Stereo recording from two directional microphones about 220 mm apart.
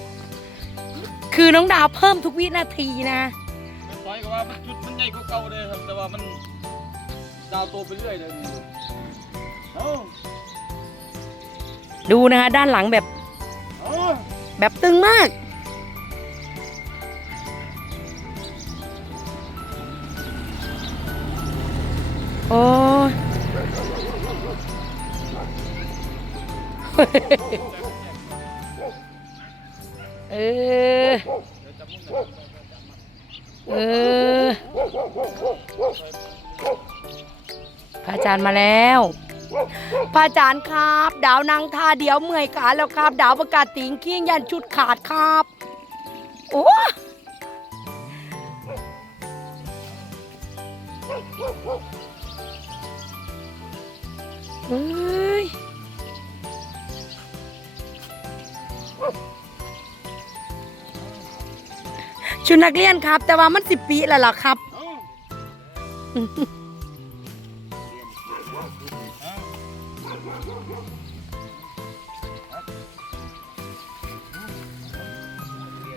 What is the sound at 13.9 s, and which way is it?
Music, 35° right (ahead or behind).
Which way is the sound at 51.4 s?
10° left (ahead or behind).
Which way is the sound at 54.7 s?
5° right (ahead or behind).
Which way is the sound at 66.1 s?
10° right (ahead or behind).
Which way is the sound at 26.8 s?
10° right (ahead or behind).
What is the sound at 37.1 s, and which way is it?
Music, 45° right (ahead or behind).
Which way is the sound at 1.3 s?
5° right (ahead or behind).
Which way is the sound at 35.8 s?
10° left (ahead or behind).